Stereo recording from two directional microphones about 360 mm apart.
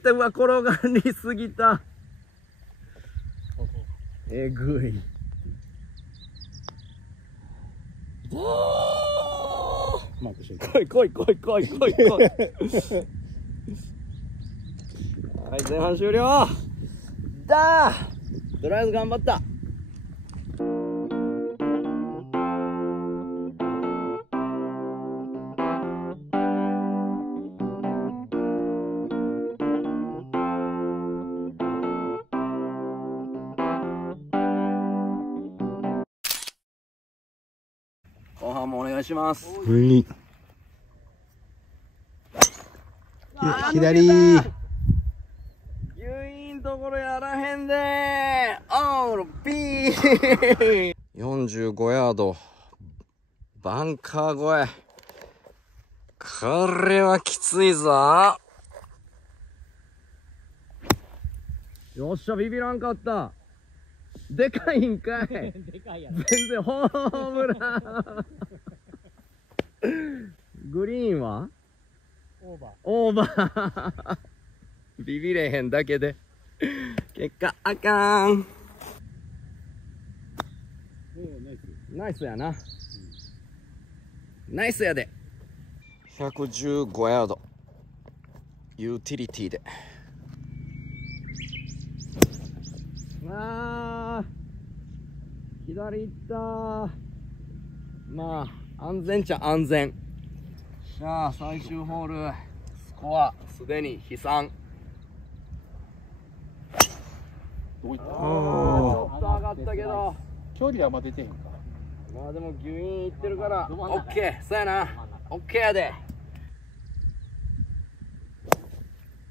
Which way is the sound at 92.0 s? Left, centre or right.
Centre.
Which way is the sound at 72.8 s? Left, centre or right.
Centre.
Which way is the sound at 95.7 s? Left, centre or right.
Centre.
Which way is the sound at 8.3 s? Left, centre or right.
Centre.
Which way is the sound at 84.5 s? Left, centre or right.
Centre.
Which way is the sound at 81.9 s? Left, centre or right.
Centre.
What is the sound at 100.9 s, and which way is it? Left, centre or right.
Speech, centre.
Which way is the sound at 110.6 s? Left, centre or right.
Centre.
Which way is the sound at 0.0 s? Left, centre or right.
Centre.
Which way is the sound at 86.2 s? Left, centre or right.
Centre.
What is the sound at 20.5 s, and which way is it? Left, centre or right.
Music, centre.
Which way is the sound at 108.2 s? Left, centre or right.
Centre.